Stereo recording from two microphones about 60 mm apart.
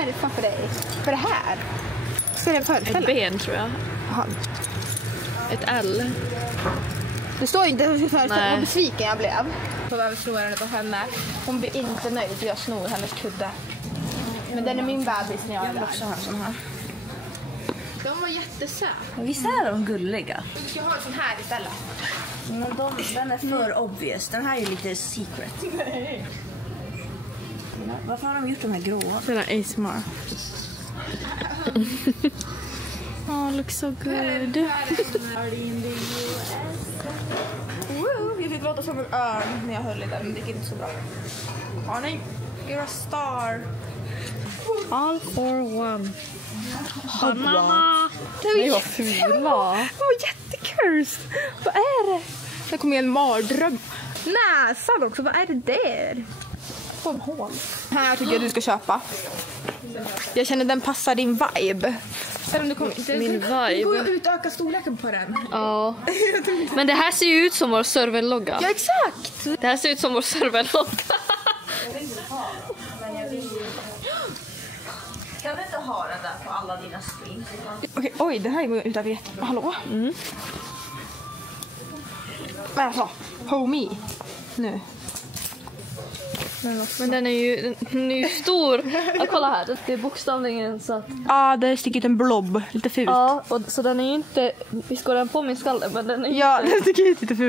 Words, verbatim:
Vad är det för dig? För det här? Ska det föreställa? Ett ben tror jag. Aha. Ett L. Det står inte hur föreställa. Vad besviken jag blev. Så jag snor henne på henne. Hon blir inte nöjd för jag snor hennes kudde. Men den är min bebis när jag, jag vill också ha en sån här. De var jättesöta. Visst är de gulliga? Jag ska ha en sån här istället. Men de, den är för mm. obvious. Den här är lite secret. Nej. Varför har de gjort de här gråa? Den är A S M R. Oh, looks so good. Woo, jag fick låta som en örn när jag höll i den, men det gick inte så bra. Ja, oh, nej. You're a star. All for one. Banana. Det var fula. Det var jättekurs. Vad är det? Det kommer en mardröm. Näsan också. Vad är det där? På hål. Här tycker jag du ska köpa. Jag känner den passar din vibe. Sen om du kommer, det, min vibe. Det går ju att utöka storleken på den. Ja. Men det här ser ju ut som vår serverlogga. Ja, exakt. Det här ser ut som vår serverlogga. Jag vill inte ha den, men jag vill. Kan du inte ha den där på alla dina streams? Okej, oj, det här går ut av vet. Hallå? Mm. Vad jag sa? Homie. Nu. Men, men den är ju, den är ju stor. Ja, kolla här, det är bokstavligen så att... Ja, ah, det sticker ut en blob, lite fult. Ja, och, så den är ju inte... Visst går den på min skalle, men den är ju ja, inte... Ja, den sticker ut lite fult.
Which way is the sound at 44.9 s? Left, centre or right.
Left.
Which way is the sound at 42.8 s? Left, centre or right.
Centre.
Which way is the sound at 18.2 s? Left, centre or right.
Right.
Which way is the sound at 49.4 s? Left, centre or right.
Right.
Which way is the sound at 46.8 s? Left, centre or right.
Left.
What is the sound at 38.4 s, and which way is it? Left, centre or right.
A woman's voice, left.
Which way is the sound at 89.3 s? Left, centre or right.
Centre.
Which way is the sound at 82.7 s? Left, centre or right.
Right.